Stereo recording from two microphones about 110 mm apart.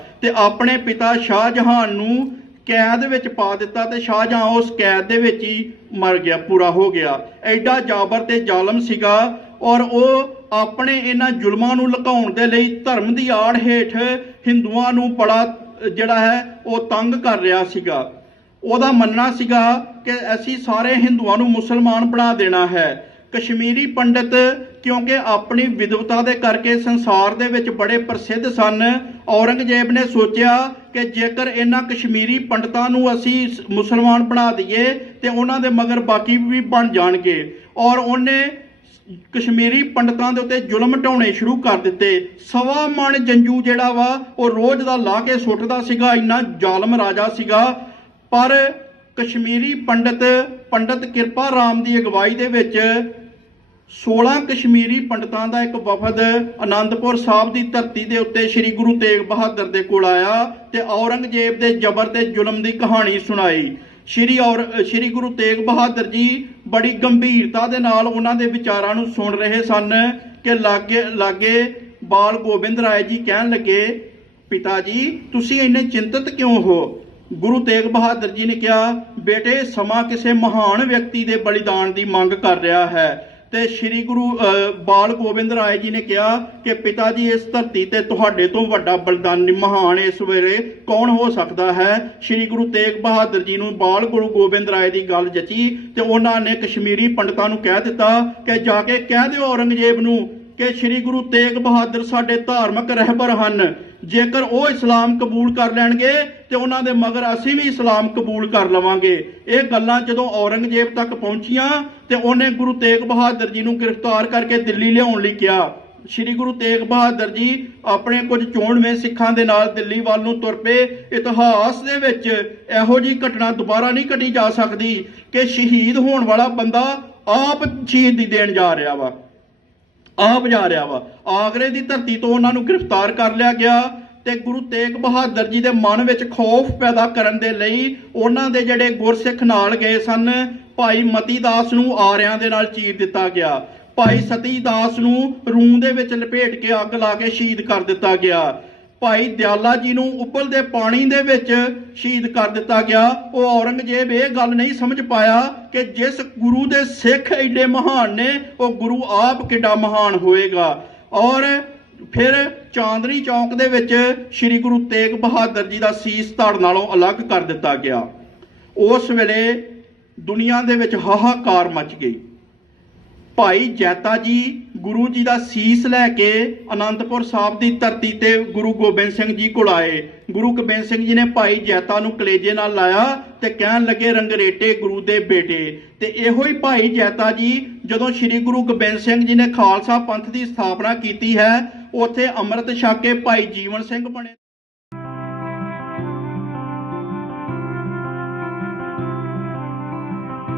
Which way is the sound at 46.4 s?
30° left (ahead or behind).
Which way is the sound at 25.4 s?
30° left (ahead or behind).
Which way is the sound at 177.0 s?
35° left (ahead or behind).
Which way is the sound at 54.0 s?
30° left (ahead or behind).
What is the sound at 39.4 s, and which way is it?
Speech, 30° left (ahead or behind).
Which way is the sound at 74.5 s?
35° left (ahead or behind).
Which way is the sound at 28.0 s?
20° left (ahead or behind).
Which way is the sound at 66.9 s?
30° left (ahead or behind).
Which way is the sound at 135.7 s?
30° left (ahead or behind).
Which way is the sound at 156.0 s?
30° left (ahead or behind).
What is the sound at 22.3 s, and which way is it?
Speech, 25° left (ahead or behind).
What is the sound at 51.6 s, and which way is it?
Speech, 30° left (ahead or behind).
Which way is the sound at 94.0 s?
35° left (ahead or behind).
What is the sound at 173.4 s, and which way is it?
A man's voice, 30° left (ahead or behind).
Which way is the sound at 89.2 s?
30° left (ahead or behind).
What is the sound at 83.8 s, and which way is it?
A man's voice, 35° left (ahead or behind).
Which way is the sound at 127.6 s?
35° left (ahead or behind).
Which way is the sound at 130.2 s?
30° left (ahead or behind).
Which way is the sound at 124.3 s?
30° left (ahead or behind).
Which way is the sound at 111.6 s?
30° left (ahead or behind).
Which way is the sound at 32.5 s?
30° left (ahead or behind).